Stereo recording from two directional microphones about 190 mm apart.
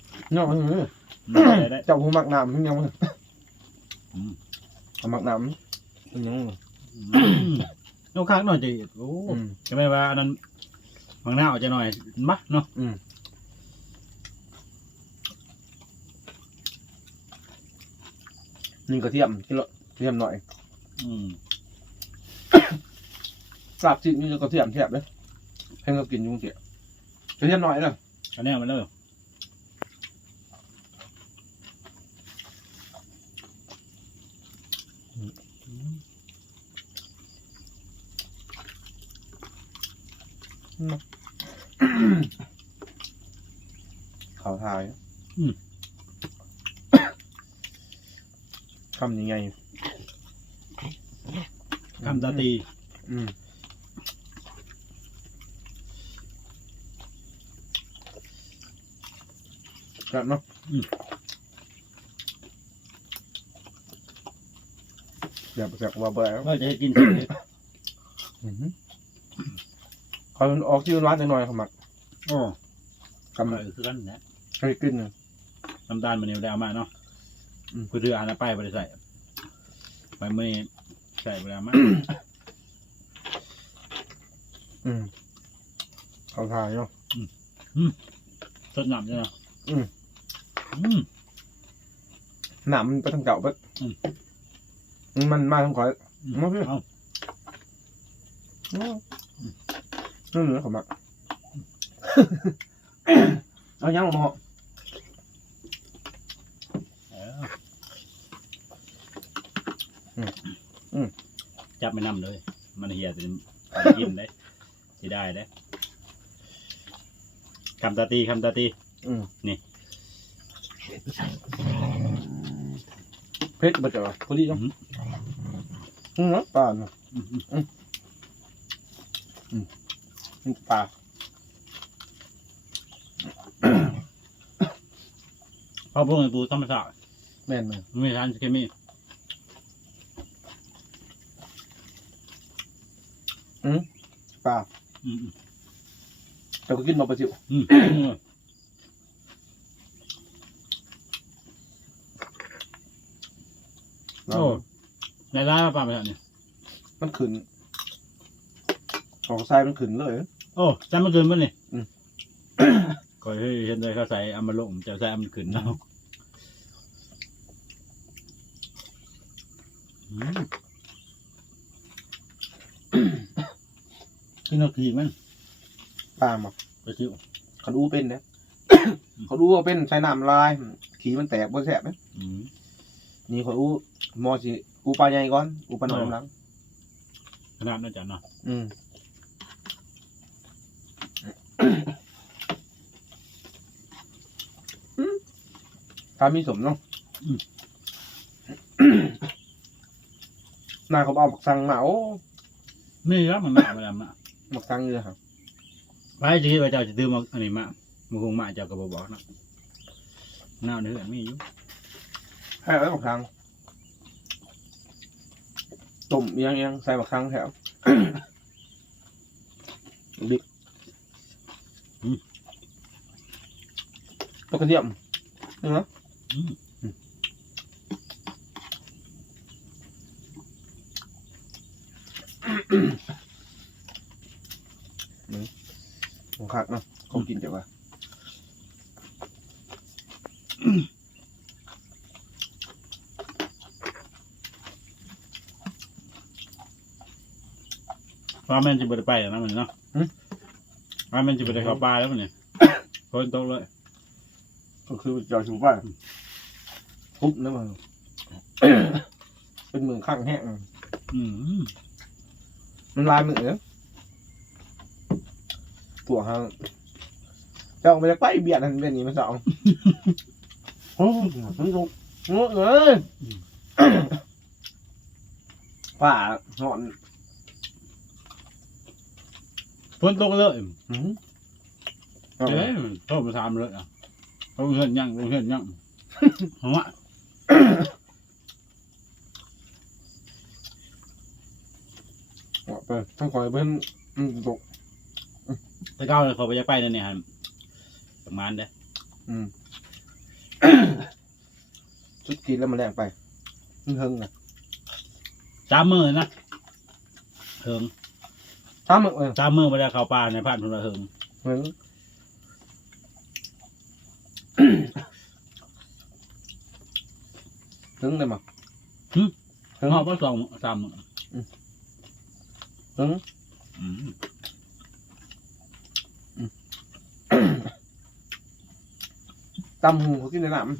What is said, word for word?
เนาะเจ้าผู้มักน้ำยังเอามักน้ำยังนกค้างหน่อยจีโอ้จะไม่ว่าอันนั้นบางหน้าออกจะหน่อยมักเนาะนี่กระเทียมกิโลกระเทียมหน่อยกราบจีนี่กระเทียมแทบเลยให้เรากินยุ่งเสียกระเทียมหน่อยเลยอันนี้มันเลยเขาทายคำยังไงคำตาตีอืมครับเนาะแบบแบบว่าเบื่อก็จะกินเขาออกชื่อร้านหน่อยๆเขาหมักอ๋อกำลังคือกันนะให้กินนะน้ำตาลมันเนียวได้เอามาเนาะคือเรืออันละไปไปใส่ไปไม่ใส่ไปแล้วมั้งอืมเขาทายเนาะอืมสดหนำใช่ไหมอืมอืมหนำมันไปทางเก่าไปมันมาทางขอยมาพี่เอานั่นเหลือเขาหมักเอายังลงมาจับไม่นำเลยมันเหี่ยจะยิ้มได้จะได้ได้คำตาตีคำตาตีนี่เพชรบัดเจ้าพอดีจังอืมปลาเนาะอืมอืมปลาพอพวกไอ้ปูธรรมชาติแม่นไหมไม่ทานเคมีอืมปลาอืมแต่ก็กินมาประจิ๋วอืมโอ้ในร้านปลาไปแล้วเนี่ยมันขึ้นของทรายมันขึ้นเลยโอ้ทรายมันขึ้นมั้ยเนี่ยก็ให้เห็นเลยเขาใส่เอามาลงจะใส่เอามันขึ้นเนาะ ที่เราขี่มันปลาหมดไปชิวเขาดูเป็นเนี่ยเขาดูว่าเป็นใช้น้ำลายขี่มันแตกบนแสบไหมนี่เขาอู้มอสิอู้ปลาใหญ่ก่อนอู้ปลาหน่อยน้ำลังขนาดน่าจะเนาะอืมปลามีสมเนาะนาเขาเอาหมักสังมาโอ้นี่ครับมันมาไปแล้วนะหมักสังเลยครับไปที่ว่าเจ้าจะซื้อมาอันนี้มามันคงมาเจ้ากระบอกนะน่าเนื้อไม่ยุ่งให้เอาหมักสังต้มยังยังใส่หมักสังแถวดิบตกกระเทียมนี่นะนี่ผมคักเนาะเขากินแต่ว่าปลาแม่นจะไปไปนะมันเนาะปลาแม่นจะไปเข้าปลาแล้วมันเนี่ยคนโตเลยก็คือจอดชูป้าปุ๊บนะมันเป็นมือข้างแห้งมันลายมือเนาะตัวฮะเจ้าไปจะไปเบียดนั่นเป็นอย่างนี้มันสองโอ้สนุกงงเลยป่าหอนฝนตกเลยเอ้ยโทษมาทำเลยอ่ะต้องเห็นยังต้องเห็นยังหัวไปต้องคอยเพิ่มตกถ้าเก้าเลยเขาไปจะไปนั่นเนี่ยฮะประมาณเด้ชุดกินแล้วมันแรงไปเฮิงนะสามมือนะเฮิงสามมือสามมือมาได้เข้าปลาในผ่านทุนละเฮิงเฮิงถึงได้มั้ยถึงหอบว่าสองสามถึงตำหูเขากินในน้ำ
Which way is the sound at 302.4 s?
20° right (ahead or behind).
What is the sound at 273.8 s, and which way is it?
Throat clearing, 15° right (ahead or behind).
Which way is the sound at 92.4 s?
20° right (ahead or behind).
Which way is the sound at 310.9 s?
20° right (ahead or behind).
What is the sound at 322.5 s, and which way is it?
Cricket, 15° right (ahead or behind).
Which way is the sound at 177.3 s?
15° right (ahead or behind).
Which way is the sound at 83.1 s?
35° right (ahead or behind).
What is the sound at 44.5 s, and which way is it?
Speech, 15° right (ahead or behind).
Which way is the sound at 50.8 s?
40° right (ahead or behind).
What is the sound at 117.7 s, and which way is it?
Speech, 25° left (ahead or behind).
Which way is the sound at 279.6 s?
20° left (ahead or behind).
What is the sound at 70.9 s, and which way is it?
Speech, 20° right (ahead or behind).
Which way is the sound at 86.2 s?
20° right (ahead or behind).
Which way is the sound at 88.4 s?
20° left (ahead or behind).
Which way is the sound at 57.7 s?
20° right (ahead or behind).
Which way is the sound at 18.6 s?
15° right (ahead or behind).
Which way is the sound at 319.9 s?
25° left (ahead or behind).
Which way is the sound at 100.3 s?
15° right (ahead or behind).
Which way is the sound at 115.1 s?
25° left (ahead or behind).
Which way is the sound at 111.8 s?
25° left (ahead or behind).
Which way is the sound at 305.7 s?
25° left (ahead or behind).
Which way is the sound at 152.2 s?
15° left (ahead or behind).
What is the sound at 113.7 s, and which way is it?
Speech, 15° right (ahead or behind).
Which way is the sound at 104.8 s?
15° right (ahead or behind).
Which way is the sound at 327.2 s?
15° right (ahead or behind).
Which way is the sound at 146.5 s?
15° right (ahead or behind).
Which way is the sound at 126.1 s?
15° right (ahead or behind).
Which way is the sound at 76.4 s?
25° left (ahead or behind).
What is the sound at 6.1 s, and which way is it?
Speech, 30° right (ahead or behind).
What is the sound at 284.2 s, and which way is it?
Speech, 25° left (ahead or behind).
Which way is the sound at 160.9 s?
25° left (ahead or behind).